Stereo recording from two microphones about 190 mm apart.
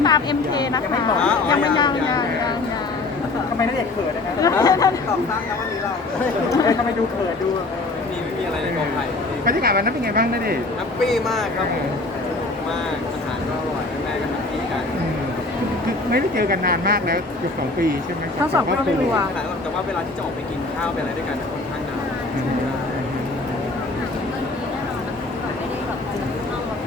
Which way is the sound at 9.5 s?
55° right (ahead or behind).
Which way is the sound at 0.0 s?
20° left (ahead or behind).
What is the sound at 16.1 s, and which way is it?
Speech, 50° right (ahead or behind).